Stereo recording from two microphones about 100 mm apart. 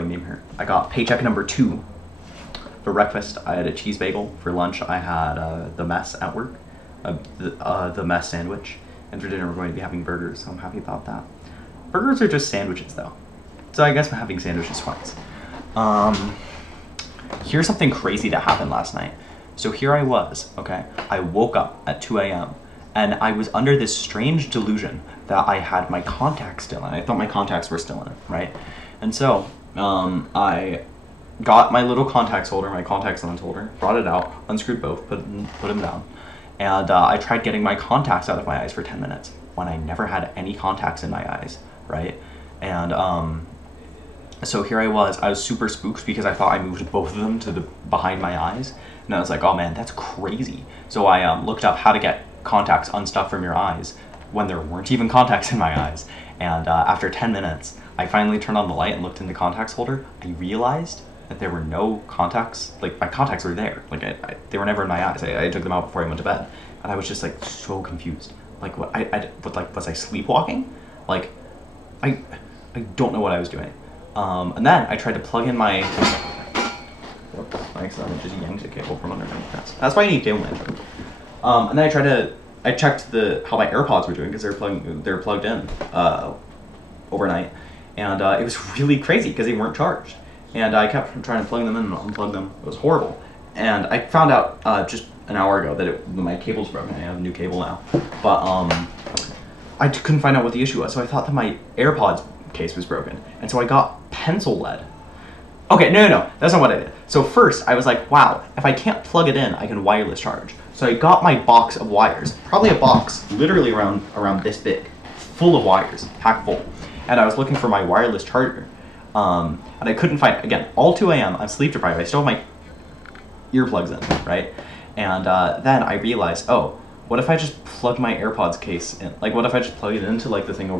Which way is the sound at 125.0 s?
5° left (ahead or behind).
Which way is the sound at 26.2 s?
10° right (ahead or behind).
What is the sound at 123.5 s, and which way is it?
Speech, 5° left (ahead or behind).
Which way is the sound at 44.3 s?
Centre (ahead or behind).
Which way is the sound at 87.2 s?
Centre (ahead or behind).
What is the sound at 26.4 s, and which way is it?
Speech, 5° left (ahead or behind).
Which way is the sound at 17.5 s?
5° left (ahead or behind).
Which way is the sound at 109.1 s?
5° left (ahead or behind).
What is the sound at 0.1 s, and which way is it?
Speech, 5° left (ahead or behind).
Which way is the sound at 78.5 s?
15° left (ahead or behind).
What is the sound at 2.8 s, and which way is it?
Speech, 10° left (ahead or behind).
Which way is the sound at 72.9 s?
5° left (ahead or behind).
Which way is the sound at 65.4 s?
5° left (ahead or behind).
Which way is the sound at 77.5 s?
15° left (ahead or behind).